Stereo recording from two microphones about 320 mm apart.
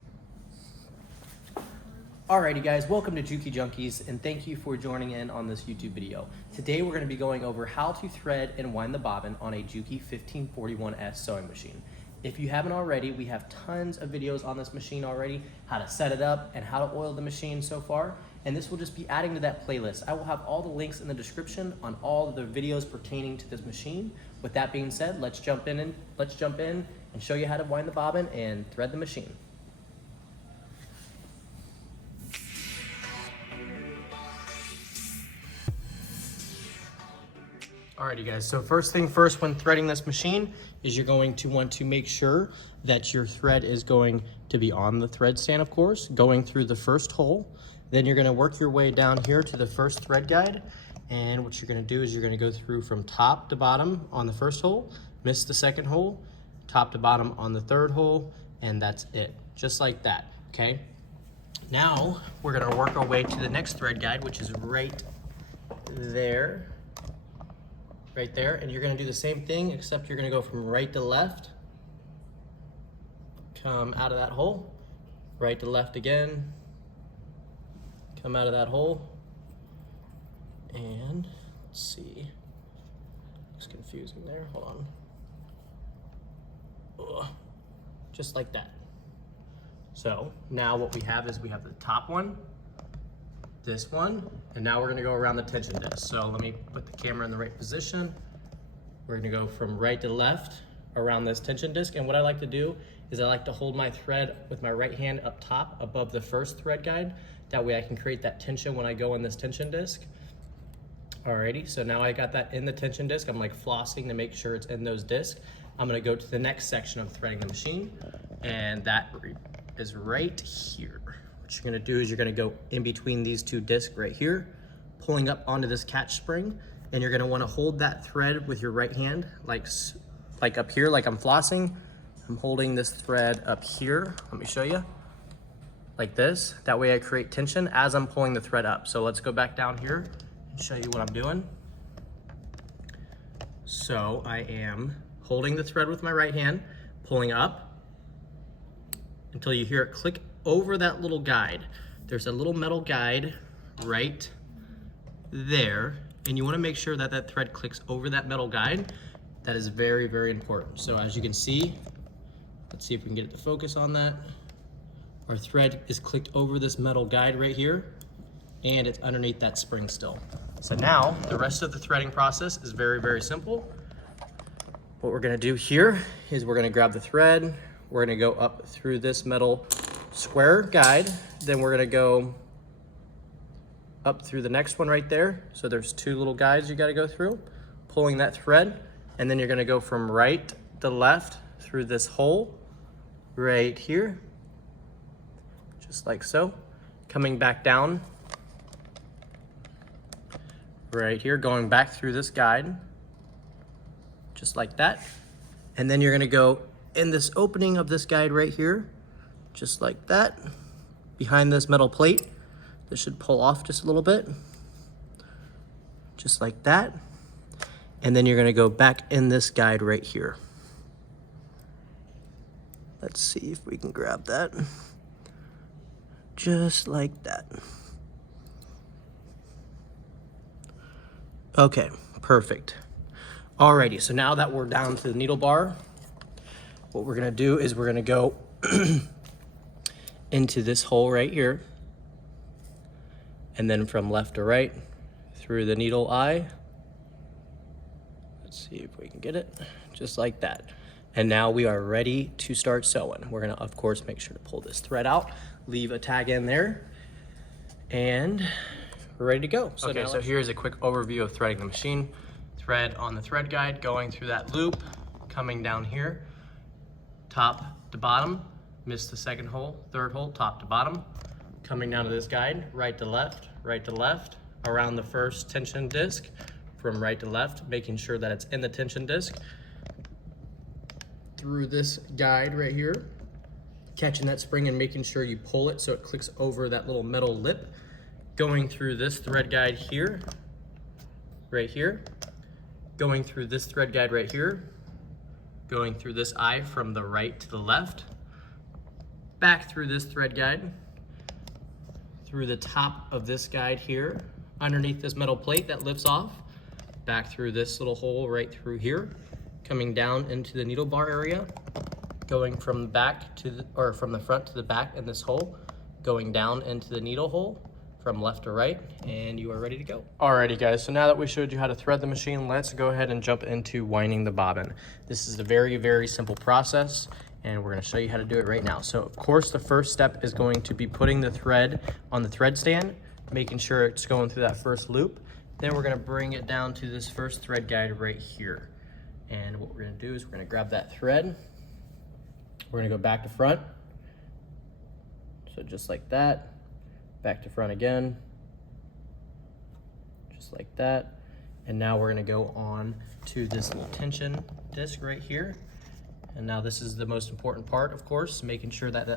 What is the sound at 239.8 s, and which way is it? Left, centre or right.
Speech, centre.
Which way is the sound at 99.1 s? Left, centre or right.
Centre.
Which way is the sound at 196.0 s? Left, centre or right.
Centre.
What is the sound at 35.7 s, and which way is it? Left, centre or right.
Music, centre.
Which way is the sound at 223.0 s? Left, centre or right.
Centre.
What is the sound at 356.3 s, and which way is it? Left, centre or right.
Speech, centre.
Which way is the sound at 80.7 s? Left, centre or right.
Centre.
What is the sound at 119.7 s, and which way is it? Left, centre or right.
Speech, centre.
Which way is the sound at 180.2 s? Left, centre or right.
Centre.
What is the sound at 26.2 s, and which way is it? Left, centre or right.
Speech, centre.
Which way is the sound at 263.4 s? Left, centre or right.
Centre.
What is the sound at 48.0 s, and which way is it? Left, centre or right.
Speech, centre.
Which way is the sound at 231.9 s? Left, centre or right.
Right.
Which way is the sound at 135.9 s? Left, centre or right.
Centre.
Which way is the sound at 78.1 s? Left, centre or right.
Centre.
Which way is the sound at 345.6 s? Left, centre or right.
Centre.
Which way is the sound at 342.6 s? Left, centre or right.
Centre.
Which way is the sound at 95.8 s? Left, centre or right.
Centre.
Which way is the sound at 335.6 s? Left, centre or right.
Centre.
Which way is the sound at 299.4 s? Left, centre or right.
Centre.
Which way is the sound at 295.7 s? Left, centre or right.
Centre.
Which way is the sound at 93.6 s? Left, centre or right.
Centre.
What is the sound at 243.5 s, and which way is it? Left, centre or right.
Speech, centre.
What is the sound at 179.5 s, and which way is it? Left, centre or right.
Coin, right.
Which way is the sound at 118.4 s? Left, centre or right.
Centre.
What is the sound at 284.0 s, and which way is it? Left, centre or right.
Speech, centre.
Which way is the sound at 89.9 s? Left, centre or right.
Centre.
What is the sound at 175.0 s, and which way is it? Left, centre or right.
Speech, centre.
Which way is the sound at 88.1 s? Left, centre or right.
Centre.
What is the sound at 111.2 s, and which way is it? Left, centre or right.
Speech, centre.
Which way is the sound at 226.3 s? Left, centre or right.
Centre.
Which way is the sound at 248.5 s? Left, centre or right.
Centre.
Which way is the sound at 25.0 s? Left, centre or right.
Centre.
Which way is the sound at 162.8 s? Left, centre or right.
Centre.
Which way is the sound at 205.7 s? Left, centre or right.
Centre.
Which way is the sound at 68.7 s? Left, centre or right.
Centre.